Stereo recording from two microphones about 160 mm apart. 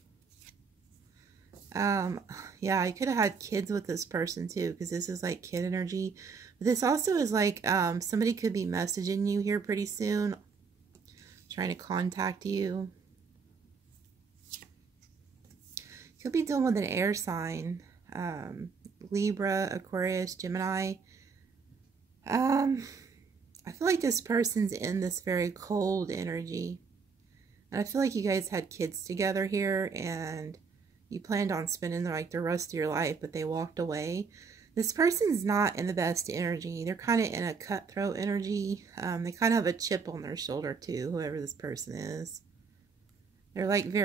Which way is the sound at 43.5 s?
20° right (ahead or behind).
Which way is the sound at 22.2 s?
20° right (ahead or behind).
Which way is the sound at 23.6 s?
20° right (ahead or behind).